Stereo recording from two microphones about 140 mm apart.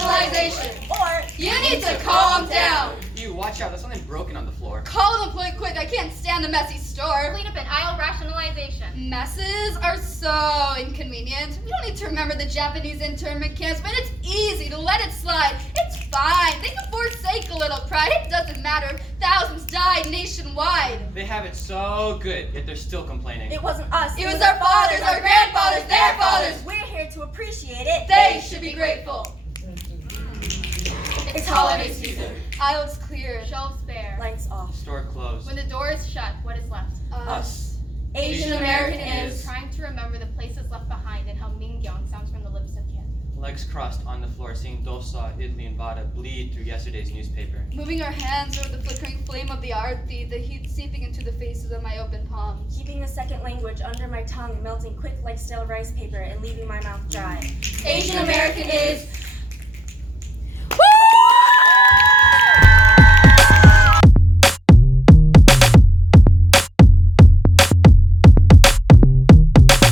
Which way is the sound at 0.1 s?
5° right (ahead or behind).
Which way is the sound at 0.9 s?
15° right (ahead or behind).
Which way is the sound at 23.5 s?
15° right (ahead or behind).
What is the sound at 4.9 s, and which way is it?
A child's voice, centre (ahead or behind).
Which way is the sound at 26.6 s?
15° right (ahead or behind).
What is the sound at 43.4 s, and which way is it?
Speech, 5° left (ahead or behind).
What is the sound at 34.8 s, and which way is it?
Speech, 5° left (ahead or behind).